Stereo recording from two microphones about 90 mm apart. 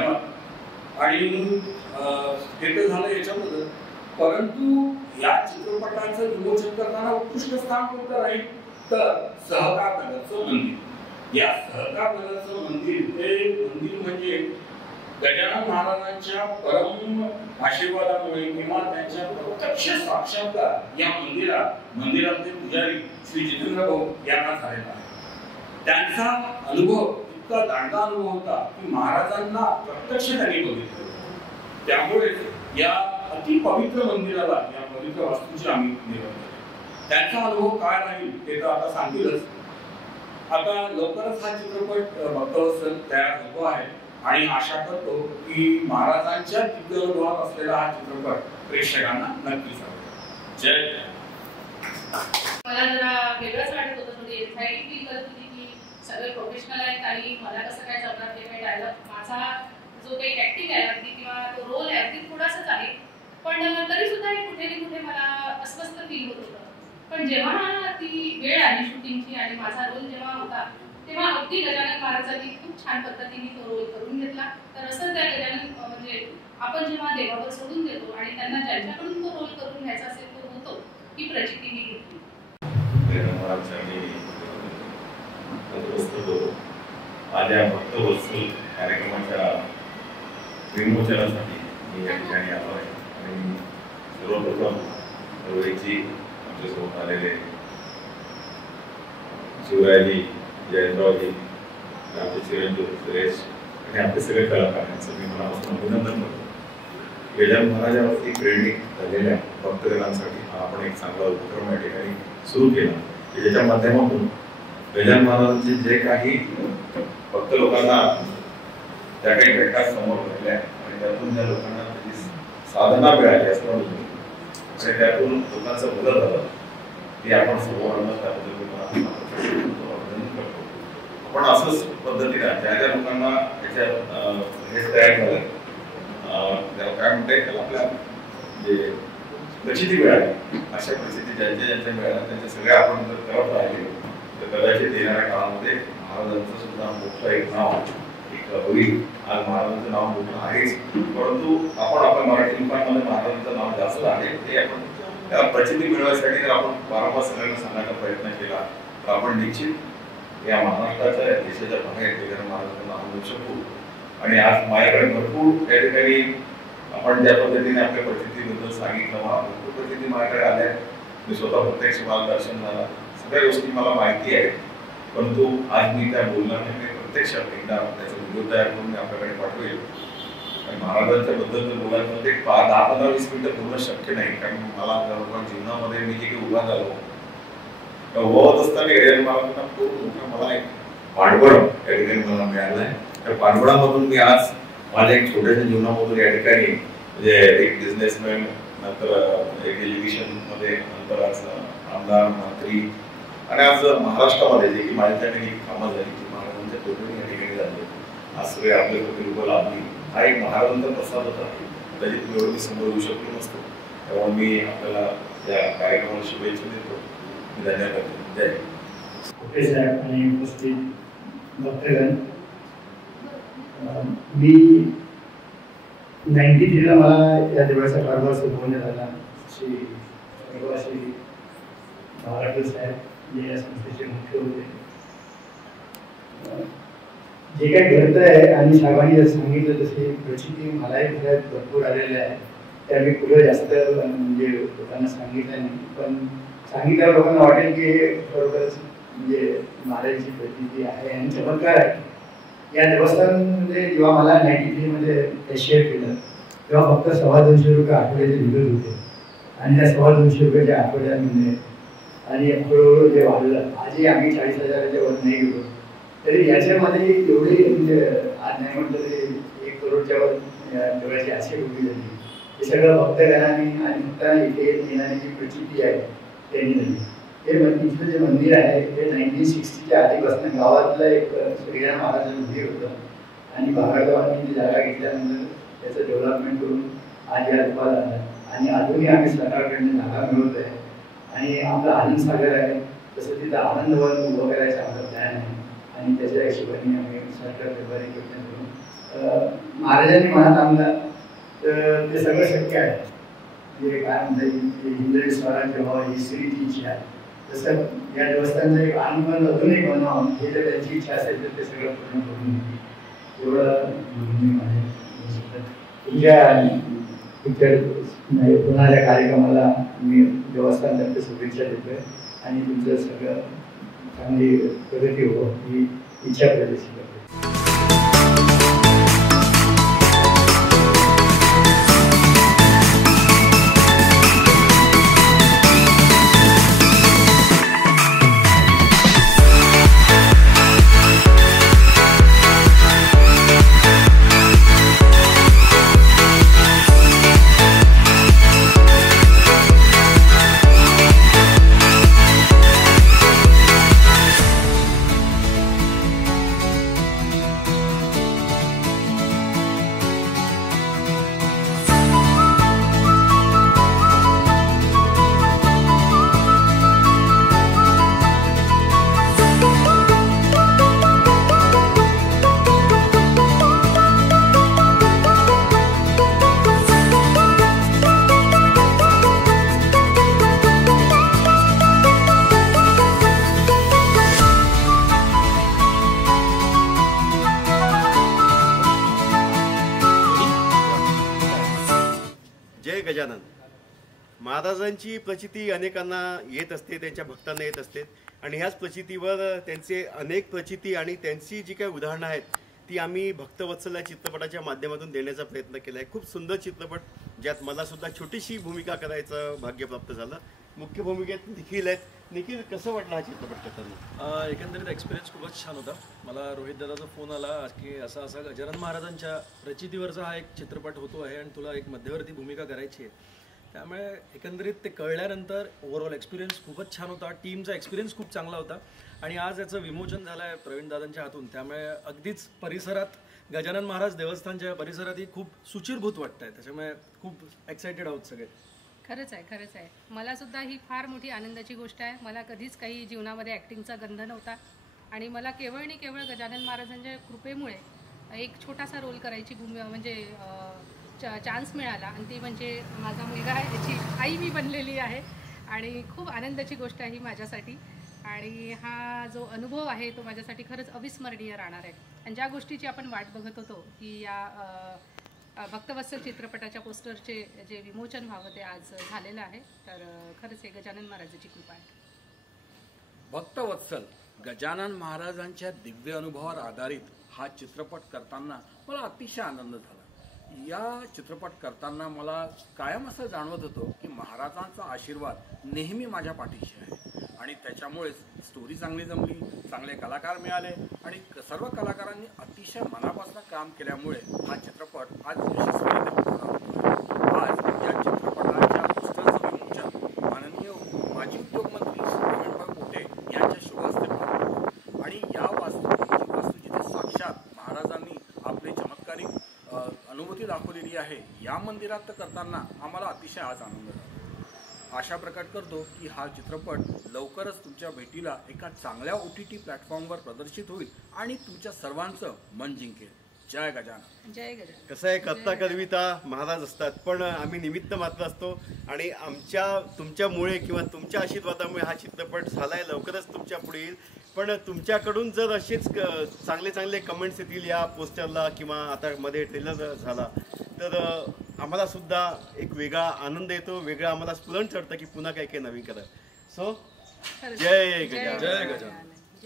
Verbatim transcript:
आणि हे तर झालं याच्याबद्दल. परंतु या चित्रपटाचं विमोचन करताना उत्कृष्ट स्थान कोणतं राहील तर सहकार नगरचं मंदिर. या सहकार नगरचं मंदिर हे मंदिर म्हणजे गजानन महाराजांच्या परम आशीर्वादामुळे किंवा त्यांच्या प्रत्यक्ष साक्षात्कार या मंदिरात मंदिरातले पुजारी श्री जितेंद्र भाऊ यांना झालेला आहे. त्यांचा अनुभव इतका दांडगा अनुभव होता की महाराजांना प्रत्यक्ष त्यांनी बघितलं. त्यामुळे या अति पवित्र मंदिराला या पवित्र वास्तूची आम्ही निर्माण केली. त्यांचा अनुभव काय राहील ते तर आता सांगतीलच. आता लवकरच हा चित्रपट भक्तवत्सल तयार होतो आहे आणि आशा करतो की महाराजांच्या दिव्य अनुभवात असलेला हा चित्रपट प्रेक्षकांना नक्कीच आवडेल. जय. मला जरा वेगळंच वाटत होतं, थोडी एक्साइटिंग फील करत होती की सगळे प्रोफेशनल आहेत आणि मला कसं काय जमणार ते काही डायलॉग माझा जो काही ऍक्टिंग आहे अगदी किंवा तो रोल आहे अगदी थोडासाच आहे, पण तरी सुद्धा हे कुठे ना कुठे मला अस्वस्थ फील होत होतं. पण जेव्हा ती वेळ आली शूटिंगची आणि माझा रोल जेव्हा होता तेव्हा अगदी गजानन महाराजांनी खूप छान पद्धतीने तो रोल करून घेतला. तर असं त्या गजानन म्हणजे आपण जेव्हा देवावर सोडून देतो आणि त्यांना ज्यांच्याकडून तो रोल करून घ्यायचा असेल तो होतो ही प्रचिती मी घेतली. माझ्या भक्तवत्सल कार्यक्रमाच्या विमोचनासाठी मी या ठिकाणी आलो आहे आणि सर्वप्रथम रोहितजी आमच्यासोबत आलेले शिवरायजी, जयंतरावजी, आमचे चिरंजीव सुरेश आणि आपले सगळे कलाकार यांचं मी मनापासून अभिनंदन करतो. गजानन महाराजांवरती प्रेरित झालेल्या भक्तजनांसाठी हा आपण एक चांगला उपक्रम या ठिकाणी सुरू केला की ज्याच्या माध्यमातून गजानन महाराजांचे जे काही भक्त लोकांना त्या काही घटना समोर घडल्या आणि त्यातून ज्या लोकांना त्याची साधना मिळाली असं म्हणतो आणि त्यातून लोकांचं भलं झालं ते आपण समोर आणलं त्याबद्दल अभिनंदन करतो. आपण असंच पद्धतीने ज्या ज्या लोकांना याच्या हे तयार झालं त्याला काय म्हणते त्याला आपल्या जे प्रचिती मिळाली अशा परिस्थिती ज्यांच्या ज्यांच्या मिळाल्या त्यांच्या सगळ्या आपण जर करत राहिले तर कदाचित येणाऱ्या काळामध्ये महाराजांचं सुद्धा मोठं एक नाव एक होईल. आज महाराजांचं नाव मोठं आहेच, परंतु आपण आपल्या मराठी लोकांमध्ये महाराजांचं नाव जास्त आहे हे आपण त्याला प्रचिती मिळवण्यासाठी जर आपण वारंवार सगळ्यांना सांगण्याचा प्रयत्न केला तर आपण निश्चित या महाराष्ट्राच्या देशाच्या बाहेर गजानन महाराजांचं नाव घेऊ शकू. आणि आज माझ्याकडे भरपूर त्या ठिकाणी आपण ज्या पद्धतीने आपल्या प्रचितीबद्दल सांगितलं भरपूर प्रचिती माझ्याकडे आल्या. मी स्वतः प्रत्यक्ष मला दर्शन झाला, सगळ्या गोष्टी मला माहिती आहेत, परंतु आज मी त्या बोलणार नाही. प्रत्यक्ष एकदा त्याचा व्हिडिओ तयार करून मी आपल्याकडे पाठवेल. आणि महाराजांच्या बद्दल जर बोलायचं ते दहा पंधरा वीस मिनिटं पूर्ण शक्य नाही, कारण मला जवळपास जीवनामध्ये मी जे काही उभा झालो उभावत असताना गजानन महाराजांना खूप मोठं मला एक पाठबळ या ठिकाणी मला मिळालं आहे. त्या पाठबळामधून मी आज माझ्या एक छोट्याशा जीवनामधून या ठिकाणी म्हणजे एक बिझनेसमॅन, नंतर एक टेलिव्हिजनमध्ये, नंतर आज आमदार, मंत्री आणि आज महाराष्ट्रामध्ये जे की माझ्या ठिकाणी कामं झाली ती महाराजांच्या कृपेने या ठिकाणी झाली. आज सगळे आपले कृपा लाभली. हा एक महाराजांचा प्रसाद होता, त्याची एवढं मी समोर येऊ शकलो नसतो. त्यामुळे मी आपल्याला या कार्यक्रमाला शुभेच्छा देतो. धन्यवाद. जय. ओके साहेब आणि उपस्थित भक्तगण, मी नाईन्टी थ्रीला मला या देवळाचा कारभार सोपवण्यात आला. श्री श्री महाराज साहेब जे या संस्थेचे मुख्य होते. जे काही घडत आहे आणि साहेबांनी जर सांगितलं तसे प्रचिती मलाही घरात भरपूर आलेल्या आहे. त्या मी पुढे जास्त म्हणजे लोकांना सांगितलं नाही, पण सांगितल्यावर लोकांना वाटेल की खरोखरच म्हणजे महाराजांची प्रचिती आहे आणि चमत्कार आहे. या देवस्थानमध्ये जेव्हा मला नाईन्टी थ्रीमध्ये कॅशियर केलं तेव्हा फक्त सव्वा दोनशे रुपये आठवड्याचे निघत होते आणि त्या सव्वा दोनशे रुपयाच्या आठवड्यामध्ये आणि हळूहळू जे वाढलं. आजही आम्ही चाळीस हजाराच्या वर नाही गेलो तरी याच्यामध्ये एवढे म्हणजे आज नाही म्हटलं तरी एक करोडच्या वर देवाची आशा उभी झाली. हे सगळं भक्तगणांनी आणि भक्तांना इथे येणारी जी प्रचिती आहे त्यांनी झाली. हे इथलं जे मंदिर आहे हे नाईन्टीन सिक्स्टीच्या आधीपासून गावातलं एक श्रीराम महाराजांचं मंदिर होतं आणि बागागावांनी ती जागा घेतल्यानंतर त्याचं डेव्हलपमेंट करून आज या रूपात आलं आणि अजूनही आम्ही सरकारकडनं जागा मिळवत आहे. आणि आपला आनंदसागर आहे, तसं तिथं आनंदवन उभं करायचं आपलं प्लॅन आहे आणि त्याच्या हिशोबाने आम्ही सरकार दरबारी प्रयत्न करू. महाराजांनी मनात आणलं तर ते सगळं शक्य आहे. म्हणजे काय म्हणता येईल की हिंदवी स्वराज्य व्हावं ही श्रीची इच्छा आहे, तसं या देवस्थानचं एक आनंद अजूनही बनावं हे जर त्यांची इच्छा असेल तर ते सगळं पूर्ण करून एवढं तुमच्या होणाऱ्या कार्यक्रमाला मी देवस्थानतर्फे शुभेच्छा देतोय आणि तुमचं सगळं चांगली प्रगती हो ही इच्छा प्रदर्शित करतो. जय गजानन. महाराजांची प्रचिती अनेकांना येत असते, त्यांच्या भक्तांना येत असते आणि ह्याच प्रचितीवर त्यांचे अनेक प्रचिती आणि त्यांची जी काही उदाहरणं आहेत ती आम्ही भक्तवत्सल या चित्रपटाच्या माध्यमातून देण्याचा प्रयत्न केला आहे. खूप सुंदर चित्रपट ज्यात मला सुद्धा छोटीशी भूमिका करायचं भाग्य प्राप्त झालं. मुख्य भूमिकेत निखिल आहेत. निखिल, कसं वाटलं हा चित्रपट करताना? एकंदरीत एक्सपिरियन्स खूपच छान होता. मला रोहित दादाचा फोन आला की असा असा गजानन महाराजांच्या प्रचितीवरचा हा एक चित्रपट होतो आहे आणि तुला एक मध्यवर्ती भूमिका करायची आहे. त्यामुळे एकंदरीत ते कळल्यानंतर ओव्हरऑल एक्सपिरियन्स खूपच छान होता. टीमचा एक्सपिरियन्स खूप चांगला होता आणि आज याचं विमोचन झालं आहे प्रवीण दादांच्या हातून. त्यामुळे अगदीच परिसरात गजानन महाराज देवस्थानच्या परिसरातही खूप सुचिरभूत वाटत आहे. त्याच्यामुळे खूप एक्सायटेड आहोत सगळे. खरंच आहे खरंच आहे मला सुद्धा ही फार मोठी आनंदाची गोष्ट आहे. मला कधीच काही जीवनामध्ये ॲक्टिंगचा गंध नव्हता आणि मला केवळ आणि केवळ गजानन महाराजांच्या कृपेमुळे एक छोटासा रोल करायची भूमी म्हणजे चान्स मिळाला आणि ती म्हणजे माझा मुलगा आहे याची आई मी बनलेली आहे आणि खूप आनंदाची गोष्ट आहे ही माझ्यासाठी. आणि हा जो अनुभव आहे तो माझ्यासाठी खरंच अविस्मरणीय राहणार आहे. आणि ज्या गोष्टीची आपण वाट बघत होतो की या भक्तवत्सल चित्रपटाच्या पोस्टरचे जे विमोचन व्हावं ते आज झालेलं आहे. तर खरंच हे गजानन महाराजांची कृपा आहे. भक्तवत्सल गजानन महाराजांच्या दिव्य अनुभवावर आधारित हा चित्रपट करताना मला अतिशय आनंद झाला. या चित्रपट करताना मला कायम असं जाणवत होतं की महाराजांचा आशीर्वाद नेहमी माझ्या पाठीशी आहे आणि त्याच्यामुळेच स्टोरी चांगली जमली, चांगले कलाकार मिळाले आणि सर्व कलाकारांनी अतिशय मनापासून काम केल्यामुळे हा चित्रपट आज यशस्वीरित्या पूर्ण होतो. आज या चित्रपटाच्या पोस्टरचं विमोचन माननीय माजी उद्योगमंत्री प्रवीणभाई पोटे यांच्या शुभहस्ते पार पडलं आणि या वास्तू वास्तू जिथे साक्षात महाराजांनी आपले चमत्कारिक अनुभूती दाखवलेली आहे या मंदिरात करताना आम्हाला अतिशय आज आनंद झाला. आशा प्रकट करतो की हा चित्रपट लवकरच तुमच्या भेटीला एका चांगल्या ओ टी टी प्लॅटफॉर्मवर प्रदर्शित होईल आणि तुमच्या सर्वांचं मन जिंकेल. जय गजानन. जय गजानन. कसं आहे, कथा कविता महाराज असतात पण आम्ही निमित्त मात्र असतो आणि आमच्या तुमच्यामुळे किंवा तुमच्या आशीर्वादामुळे हा चित्रपट झालाय, लवकरच तुमच्या पुढे येईल. पण तुमच्याकडून जर असेच चांगले चांगले कमेंट्स येतील या पोस्टरला किंवा आता मध्ये ट्रेलर झाला तर आम्हाला सुद्धा एक वेगळा आनंद येतो, वेगळा आम्हाला स्फुरण चढतं की पुन्हा काही काही नवीन करा. सो जय गजानन. जय गजानन.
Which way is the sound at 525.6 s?
10° right (ahead or behind).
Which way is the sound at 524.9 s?
10° right (ahead or behind).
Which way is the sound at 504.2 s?
55° right (ahead or behind).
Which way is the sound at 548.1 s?
5° left (ahead or behind).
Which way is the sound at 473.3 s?
15° left (ahead or behind).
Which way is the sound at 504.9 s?
70° right (ahead or behind).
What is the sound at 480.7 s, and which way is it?
Speech, 20° left (ahead or behind).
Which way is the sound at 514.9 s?
20° left (ahead or behind).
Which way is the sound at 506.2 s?
55° right (ahead or behind).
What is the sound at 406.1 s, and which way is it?
A man's voice, centre (ahead or behind).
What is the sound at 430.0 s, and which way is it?
A man's voice, 5° left (ahead or behind).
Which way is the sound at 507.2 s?
20° left (ahead or behind).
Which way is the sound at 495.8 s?
45° right (ahead or behind).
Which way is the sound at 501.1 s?
20° left (ahead or behind).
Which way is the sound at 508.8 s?
20° left (ahead or behind).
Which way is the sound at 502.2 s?
55° right (ahead or behind).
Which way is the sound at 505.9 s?
40° right (ahead or behind).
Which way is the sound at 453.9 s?
Centre (ahead or behind).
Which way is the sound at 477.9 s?
5° left (ahead or behind).